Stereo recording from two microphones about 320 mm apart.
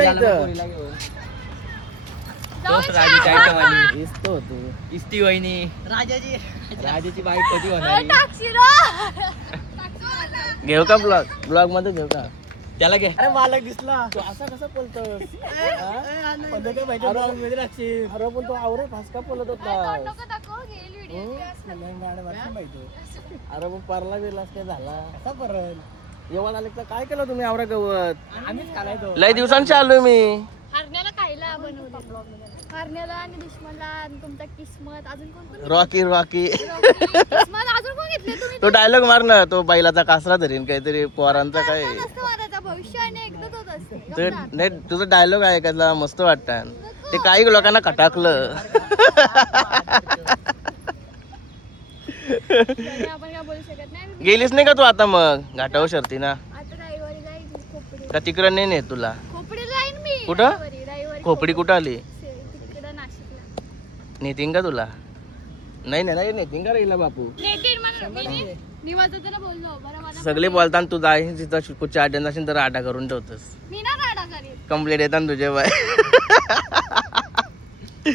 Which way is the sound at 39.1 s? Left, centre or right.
Centre.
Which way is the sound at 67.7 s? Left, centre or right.
Right.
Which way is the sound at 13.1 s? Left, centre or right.
Centre.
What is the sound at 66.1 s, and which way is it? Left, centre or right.
Speech, centre.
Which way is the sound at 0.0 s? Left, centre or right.
Left.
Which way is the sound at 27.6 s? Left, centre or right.
Centre.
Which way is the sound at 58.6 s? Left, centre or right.
Centre.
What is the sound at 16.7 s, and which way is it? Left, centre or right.
A man's voice, centre.